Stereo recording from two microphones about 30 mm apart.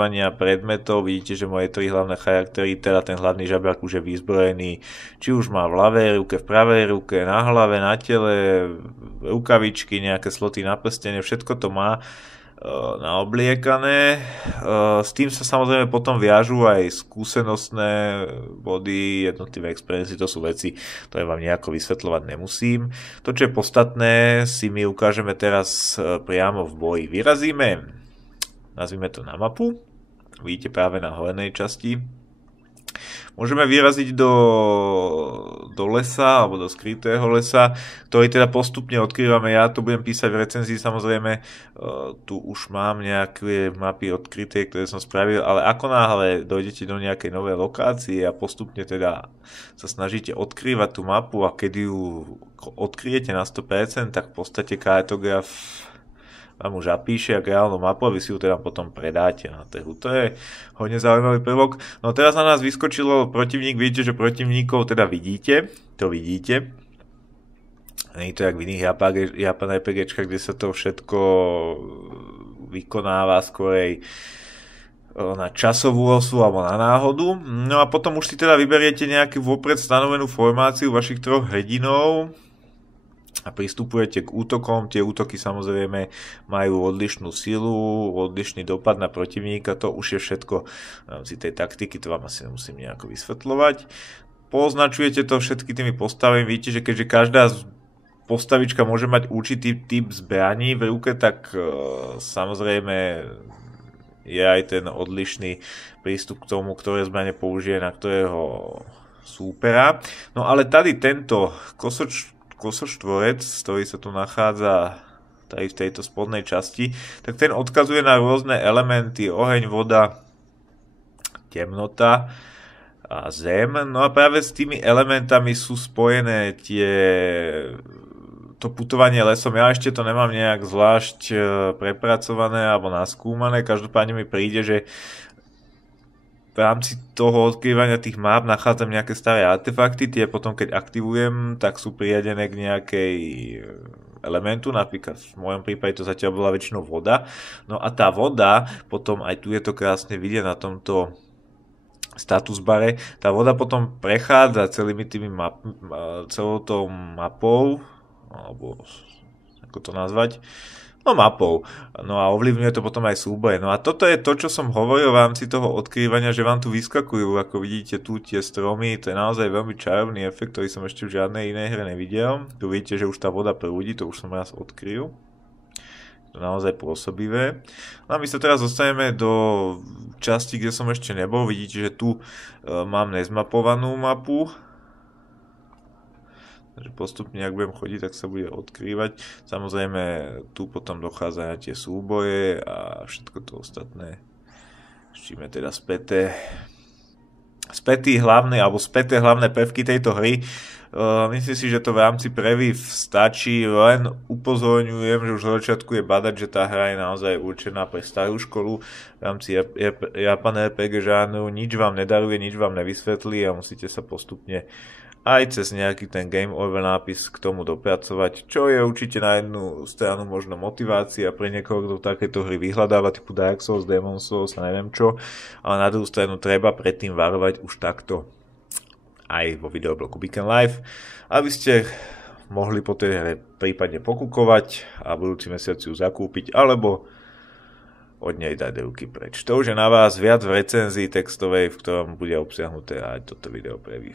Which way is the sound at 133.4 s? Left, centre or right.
Centre.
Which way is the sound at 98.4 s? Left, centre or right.
Right.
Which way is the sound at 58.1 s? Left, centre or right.
Right.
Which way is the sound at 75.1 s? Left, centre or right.
Right.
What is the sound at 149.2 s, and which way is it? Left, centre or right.
Speech, centre.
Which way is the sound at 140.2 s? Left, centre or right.
Right.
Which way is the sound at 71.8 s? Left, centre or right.
Centre.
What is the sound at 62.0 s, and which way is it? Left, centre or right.
Speech, right.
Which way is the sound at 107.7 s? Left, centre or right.
Centre.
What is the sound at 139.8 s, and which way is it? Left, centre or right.
A man's voice, right.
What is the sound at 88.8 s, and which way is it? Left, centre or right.
A man's voice, centre.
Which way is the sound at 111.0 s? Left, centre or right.
Centre.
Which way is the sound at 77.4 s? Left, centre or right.
Centre.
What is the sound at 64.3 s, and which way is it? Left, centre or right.
Speech, right.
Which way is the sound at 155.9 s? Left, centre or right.
Centre.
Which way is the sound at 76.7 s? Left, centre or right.
Right.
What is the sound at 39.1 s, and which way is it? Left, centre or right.
Speech, right.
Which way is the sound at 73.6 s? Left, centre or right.
Right.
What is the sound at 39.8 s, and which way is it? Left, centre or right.
Speech, right.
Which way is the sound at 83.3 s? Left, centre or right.
Centre.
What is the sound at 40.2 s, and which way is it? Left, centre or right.
Speech, centre.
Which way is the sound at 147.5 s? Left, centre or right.
Right.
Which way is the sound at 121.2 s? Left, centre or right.
Centre.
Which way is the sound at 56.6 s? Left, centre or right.
Centre.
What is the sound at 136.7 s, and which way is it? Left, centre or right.
Speech, right.